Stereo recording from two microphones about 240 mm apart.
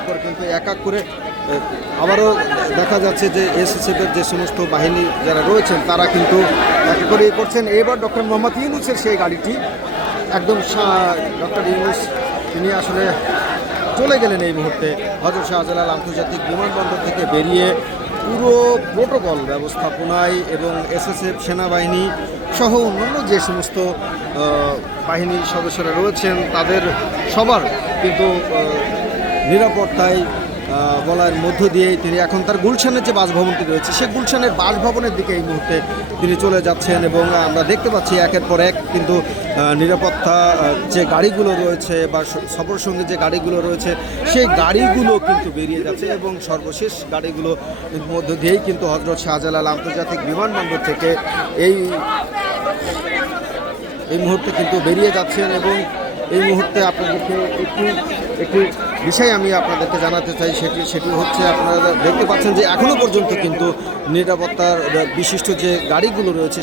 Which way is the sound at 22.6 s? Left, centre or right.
Right.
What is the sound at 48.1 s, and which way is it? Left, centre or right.
A man's voice, right.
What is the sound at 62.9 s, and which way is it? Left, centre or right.
Speech, right.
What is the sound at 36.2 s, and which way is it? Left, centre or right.
A man's voice, right.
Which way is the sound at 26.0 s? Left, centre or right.
Centre.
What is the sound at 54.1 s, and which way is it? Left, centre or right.
A man's voice, right.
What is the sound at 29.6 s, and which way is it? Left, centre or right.
A man's voice, right.